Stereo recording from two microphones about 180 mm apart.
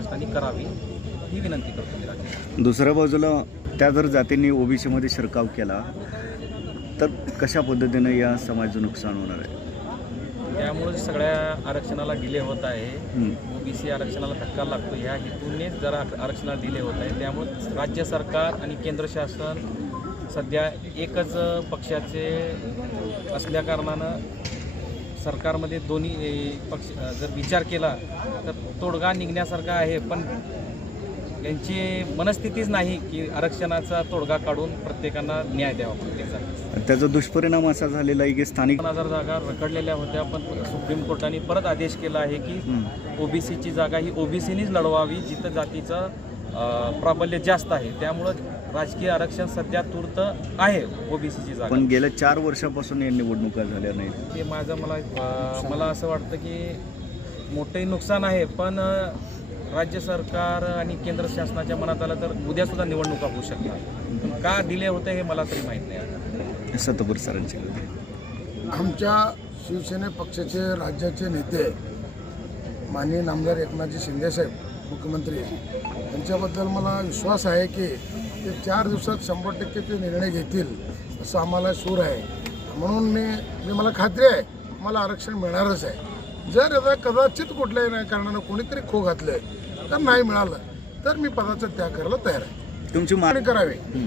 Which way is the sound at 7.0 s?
65° left (ahead or behind).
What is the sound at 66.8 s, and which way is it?
Speech, 75° left (ahead or behind).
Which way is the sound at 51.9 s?
65° left (ahead or behind).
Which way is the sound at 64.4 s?
5° left (ahead or behind).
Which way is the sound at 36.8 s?
70° left (ahead or behind).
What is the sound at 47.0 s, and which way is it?
Speech, 5° left (ahead or behind).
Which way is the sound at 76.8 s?
10° left (ahead or behind).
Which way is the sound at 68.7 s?
5° left (ahead or behind).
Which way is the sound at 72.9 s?
10° left (ahead or behind).